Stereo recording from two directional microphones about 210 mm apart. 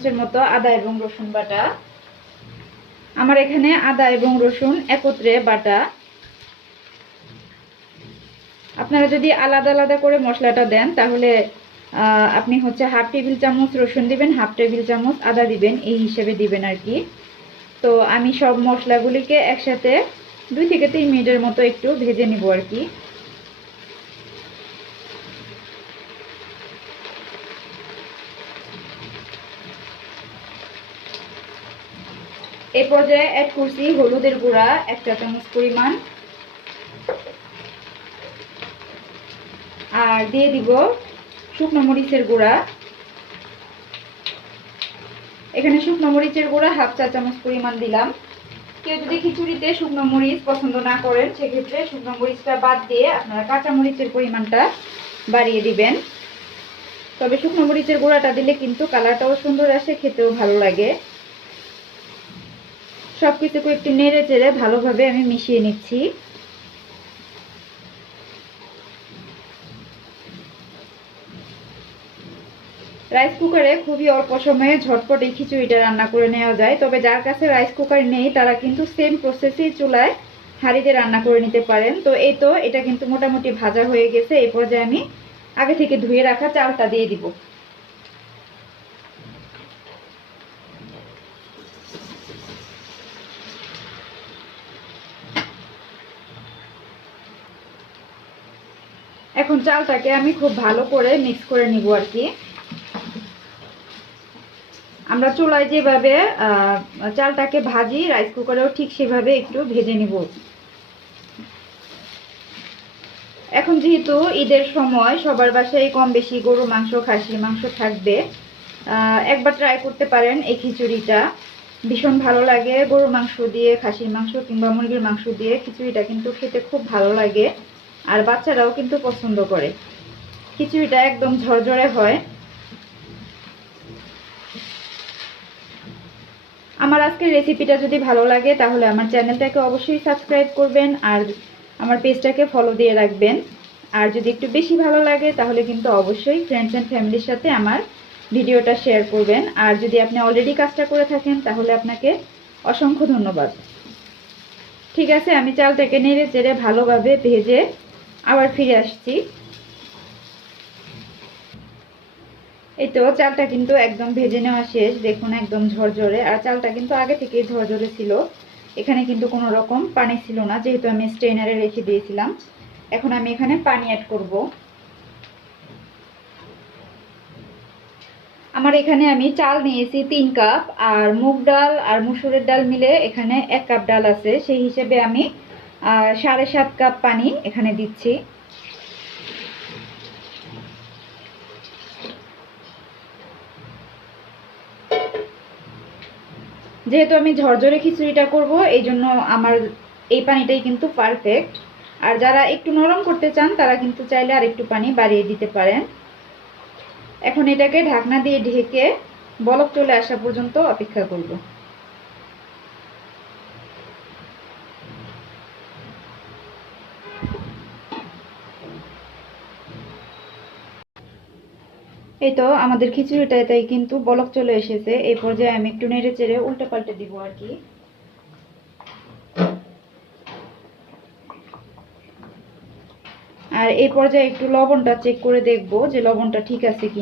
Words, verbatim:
এর মতো আদা এবং রসুন বাটা। আমার এখানে আদা এবং রসুন একত্রে বাটা। আপনারা যদি আলাদা আলাদা করে মশলাটা দেন তাহলে আপনি হচ্ছে হাফ টেবিল চামচ রসুন দিবেন, হাফ টেবিল চামচ আদা দিবেন, এই হিসেবে দিবেন আর কি। তো আমি সব মশলাগুলিকে একসাথে দুই থেকে তিন মিনিটের মতো একটু ভেজে নিব আর কি। এই পর্যায়ে অ্যাড করছি হলুদের গুঁড়া এক চা চামচ পরিমাণ, আর দিয়ে দিব শুকনো মরিচের গুঁড়া। এখানে শুকনো মরিচের গুঁড়া হাফ চা চামচ পরিমাণ দিলাম। কেউ যদি খিচুড়িতে শুকনো মরিচ পছন্দ না করেন সেক্ষেত্রে শুকনো মরিচটা বাদ দিয়ে আপনারা কাঁচা মরিচের পরিমাণটা বাড়িয়ে দিবেন। তবে শুকনো মরিচের গুঁড়াটা দিলে কিন্তু কালারটাও সুন্দর আসে, খেতেও ভালো লাগে। সব কিছুকে একটু নেড়ে চেড়ে ভালোভাবে আমি মিশিয়ে নিচ্ছি। রাইস কুকারে খুবই অল্প সময়ে ঝটপট এই খিচুড়িটা রান্না করে নেওয়া যায়। তবে যার কাছে রাইস কুকার নেই তারা কিন্তু সেম প্রসেসেই চুলায় হাঁড়িতে রান্না করে নিতে পারেন। তো এই তো এটা কিন্তু মোটামুটি ভাজা হয়ে গেছে। এই পর্যায়ে আমি আগে থেকে ধুয়ে রাখা চালটা দিয়ে দিব। এখন চালটাকে আমি খুব ভালো করে মিক্স করে নিব আর কি। আমরা চুলায় যেভাবে চালটাকে ভাজি রাইস কুকারেও ঠিক সেভাবে একটু ভেজে নিব। এখন যেহেতু ঈদের সময় সবার বাসায় কম বেশি গরু মাংস খাসির মাংস থাকবে, একবার ট্রাই করতে পারেন এই খিচুড়িটা, ভীষণ ভালো লাগে। গরু মাংস দিয়ে, খাসির মাংস কিংবা মুরগির মাংস দিয়ে খিচুড়িটা কিন্তু খেতে খুব ভালো লাগে, আর বাচ্চারাও কিন্তু পছন্দ করে। খিচুড়িটা একদম ঝরঝরে হয়। আমার আজকের রেসিপিটা যদি ভালো লাগে তাহলে আমার চ্যানেলটাকে অবশ্যই সাবস্ক্রাইব করবেন আর আমার পেজটাকে ফলো দিয়ে রাখবেন। আর যদি একটু বেশি ভালো লাগে তাহলে কিন্তু অবশ্যই ফ্রেন্ডস অ্যান্ড ফ্যামিলির সাথে আমার ভিডিওটা শেয়ার করবেন। আর যদি আপনি অলরেডি কাজটা করে থাকেন তাহলে আপনাকে অসংখ্য ধন্যবাদ। ঠিক আছে, আমি চালটাকে নেড়ে চেড়ে ভালোভাবে ভেজে আবার ফিরে আসছি। এই তো চালটা কিন্তু একদম ভেজে নেওয়া শেষ। দেখুন একদম ঝরঝরে, আর চালটা কিন্তু আগে থেকেই ঝরঝরে ছিল। এখানে কিন্তু কোনো রকম পানি ছিল না, যেহেতু আমি স্ট্রেনারে রেখে দিয়েছিলাম। এখন আমি এখানে পানি অ্যাড করব। আমার এখানে আমি চাল নিয়েছি তিন কাপ, আর মুগ ডাল আর মসুরের ডাল মিলে এখানে এক কাপ ডাল আছে। সেই হিসেবে আমি সাড়ে সাত কাপ পানি এখানে দিচ্ছি। যেহেতু আমি ঝরঝরে খিচুড়িটা করব এই জন্য আমার এই পানিটাই কিন্তু পারফেক্ট। আর যারা একটু নরম করতে চান তারা কিন্তু চাইলে আর একটু পানি বাড়িয়ে দিতে পারেন। এখন এটাকে ঢাকনা দিয়ে ঢেকে বলক চলে আসা পর্যন্ত অপেক্ষা করব। এই তো আমাদের খিচুড়িটায় তাই কিন্তু বলক চলে এসেছে। এই পর্যায়ে আমি একটু নেড়ে চেড়ে উল্টে পাল্টে দিব আর কি। আর এই পর্যায়ে একটু লবণটা চেক করে দেখবো যে লবণটা ঠিক আছে কি।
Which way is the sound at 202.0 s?
40° right (ahead or behind).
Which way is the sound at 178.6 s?
40° right (ahead or behind).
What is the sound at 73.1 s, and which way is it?
Speech, 40° right (ahead or behind).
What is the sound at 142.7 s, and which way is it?
A woman's voice, 35° right (ahead or behind).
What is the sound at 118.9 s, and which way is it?
A woman's voice, 35° right (ahead or behind).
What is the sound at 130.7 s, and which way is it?
A woman's voice, 35° right (ahead or behind).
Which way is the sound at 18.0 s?
40° right (ahead or behind).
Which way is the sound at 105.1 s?
35° right (ahead or behind).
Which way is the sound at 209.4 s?
40° right (ahead or behind).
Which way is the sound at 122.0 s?
30° right (ahead or behind).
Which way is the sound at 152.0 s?
35° right (ahead or behind).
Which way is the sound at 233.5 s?
40° right (ahead or behind).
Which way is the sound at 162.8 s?
40° right (ahead or behind).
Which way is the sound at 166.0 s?
35° right (ahead or behind).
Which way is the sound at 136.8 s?
35° right (ahead or behind).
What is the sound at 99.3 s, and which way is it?
A woman's voice, 30° right (ahead or behind).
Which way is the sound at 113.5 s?
35° right (ahead or behind).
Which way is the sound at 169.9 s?
40° right (ahead or behind).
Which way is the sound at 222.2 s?
40° right (ahead or behind).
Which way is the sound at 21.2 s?
40° right (ahead or behind).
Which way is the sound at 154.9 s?
40° right (ahead or behind).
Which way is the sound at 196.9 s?
40° right (ahead or behind).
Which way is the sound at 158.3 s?
40° right (ahead or behind).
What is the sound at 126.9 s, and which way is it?
A woman's voice, 35° right (ahead or behind).